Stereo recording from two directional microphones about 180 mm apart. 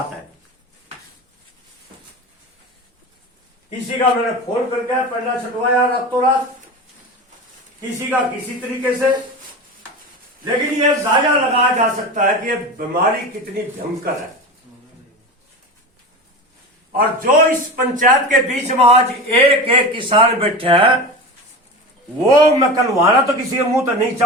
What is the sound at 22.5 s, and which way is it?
A man's voice, 20° right (ahead or behind).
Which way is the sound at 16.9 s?
50° right (ahead or behind).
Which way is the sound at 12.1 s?
50° right (ahead or behind).